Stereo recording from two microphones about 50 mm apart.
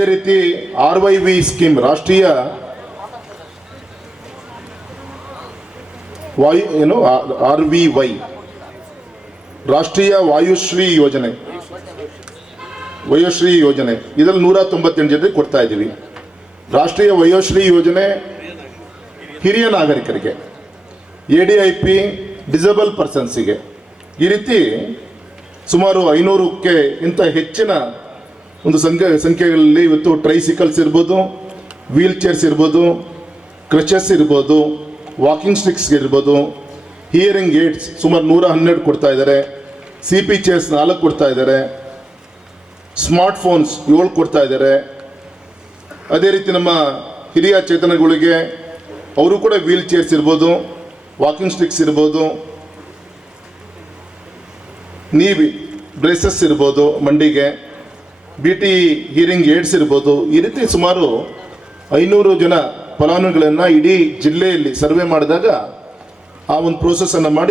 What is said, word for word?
ಅದೇ ರೀತಿ R why we scheme, ರಾಷ್ಟ್ರೀಯ ವಾಯು ಏನು ಆರ್ ವಿ ವೈ ರಾಷ್ಟ್ರೀಯ ವಾಯುಶ್ರೀ ಯೋಜನೆ ವಯೋಶ್ರೀ ಯೋಜನೆ ಇದರಲ್ಲಿ ನೂರ ತೊಂಬತ್ತೆಂಟು ಜನರಿಗೆ ಕೊಡ್ತಾ ಇದ್ದೀವಿ. ರಾಷ್ಟ್ರೀಯ ವಯೋಶ್ರೀ ಯೋಜನೆ ಹಿರಿಯ ನಾಗರಿಕರಿಗೆ, A D I P disable ಪರ್ಸನ್ಸಿಗೆ, ಈ ರೀತಿ ಸುಮಾರು ಐನೂರಕ್ಕೆ ಇಂಥ ಹೆಚ್ಚಿನ ಒಂದು ಸಂಖ್ಯೆ ಸಂಖ್ಯೆಗಳಲ್ಲಿ ಇವತ್ತು ಟ್ರೈಸಿಕಲ್ಸ್ ಇರ್ಬೋದು, ವೀಲ್ ಚೇರ್ಸ್ ಇರ್ಬೋದು, ಕ್ರಚಸ್ ಇರ್ಬೋದು, ವಾಕಿಂಗ್ ಸ್ಟಿಕ್ಸ್ ಇರ್ಬೋದು, ಹಿಯರಿಂಗ್ ಏಡ್ಸ್ ಸುಮಾರು ನೂರ ಹನ್ನೆರಡು ಕೊಡ್ತಾ ಇದ್ದಾರೆ, ಸಿ ಪಿ ಚೇರ್ಸ್ ನಾಲ್ಕು ಕೊಡ್ತಾ ಇದ್ದಾರೆ, ಸ್ಮಾರ್ಟ್ ಫೋನ್ಸ್ ಏಳು ಕೊಡ್ತಾ ಇದ್ದಾರೆ. ಅದೇ ರೀತಿ ನಮ್ಮ ಹಿರಿಯ ಚೇತನಗಳಿಗೆ ಅವರು ಕೂಡ ವೀಲ್ ಚೇರ್ಸ್ ಇರ್ಬೋದು, ವಾಕಿಂಗ್ ಸ್ಟಿಕ್ಸ್ ಇರ್ಬೋದು, ನೀ ಬ್ರೇಸಸ್ ಇರ್ಬೋದು ಮಂಡಿಗೆ, ಬಿ ಟಿ ಹಿಯರಿಂಗ್ ಏಡ್ಸ್ ಇರ್ಬೋದು, ಈ ರೀತಿ ಸುಮಾರು ಐನೂರು ಜನ ಫಲಾನುಭವಿಗಳನ್ನು ಇಡೀ ಜಿಲ್ಲೆಯಲ್ಲಿ ಸರ್ವೆ ಮಾಡಿದಾಗ ಆ ಒಂದು ಪ್ರೋಸೆಸ್ಸನ್ನು ಮಾಡಿ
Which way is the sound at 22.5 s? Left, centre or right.
Centre.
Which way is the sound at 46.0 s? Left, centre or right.
Centre.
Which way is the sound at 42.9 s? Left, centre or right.
Centre.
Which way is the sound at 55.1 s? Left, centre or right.
Centre.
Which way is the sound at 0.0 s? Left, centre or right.
Centre.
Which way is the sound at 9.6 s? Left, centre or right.
Centre.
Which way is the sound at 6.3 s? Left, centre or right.
Centre.